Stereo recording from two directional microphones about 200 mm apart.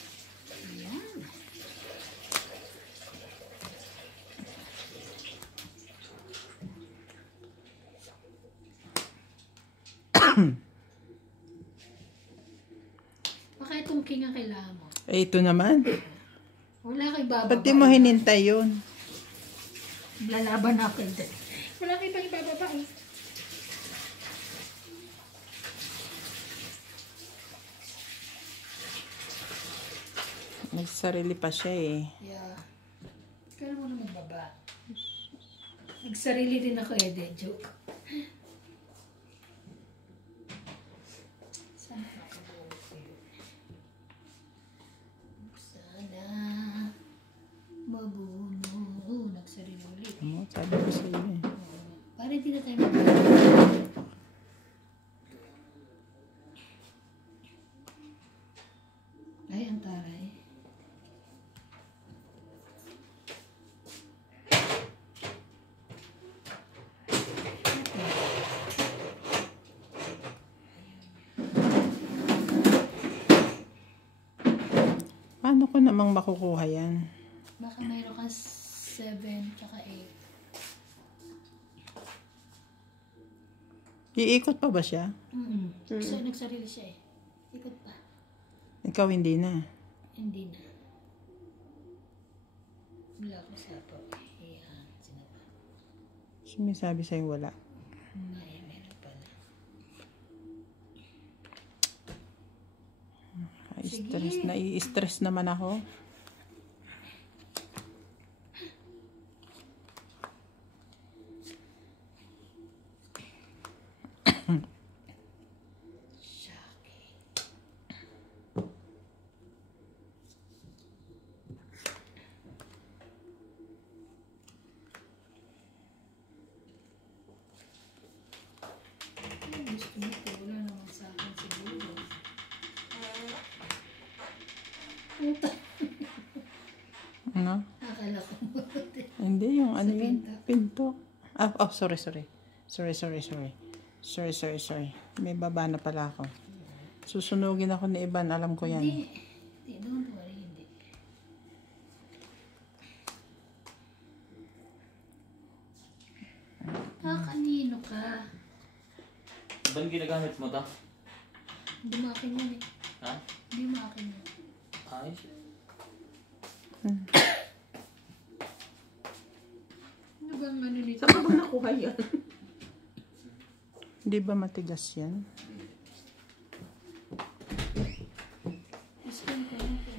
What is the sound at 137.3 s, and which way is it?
Speech, 25° left (ahead or behind).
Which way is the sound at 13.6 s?
50° left (ahead or behind).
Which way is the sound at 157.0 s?
40° left (ahead or behind).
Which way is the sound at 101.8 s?
35° left (ahead or behind).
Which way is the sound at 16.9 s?
50° left (ahead or behind).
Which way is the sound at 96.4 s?
35° left (ahead or behind).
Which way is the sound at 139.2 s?
25° left (ahead or behind).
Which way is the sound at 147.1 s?
30° left (ahead or behind).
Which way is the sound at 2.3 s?
15° left (ahead or behind).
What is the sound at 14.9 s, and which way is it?
Speech, 25° left (ahead or behind).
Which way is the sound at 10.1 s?
15° left (ahead or behind).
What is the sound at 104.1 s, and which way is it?
Speech, 30° left (ahead or behind).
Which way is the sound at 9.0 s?
15° left (ahead or behind).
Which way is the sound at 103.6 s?
30° left (ahead or behind).